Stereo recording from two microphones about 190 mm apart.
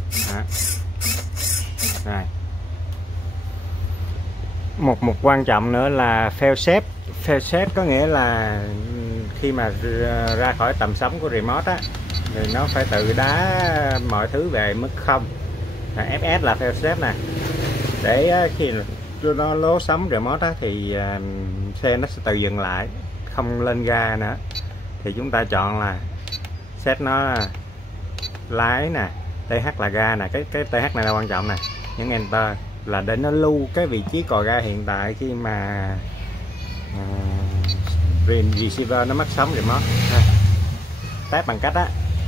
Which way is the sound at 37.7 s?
Centre (ahead or behind).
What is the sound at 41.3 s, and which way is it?
Speech, 20° left (ahead or behind).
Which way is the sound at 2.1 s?
15° left (ahead or behind).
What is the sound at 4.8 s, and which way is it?
Speech, 5° left (ahead or behind).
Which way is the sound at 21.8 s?
25° left (ahead or behind).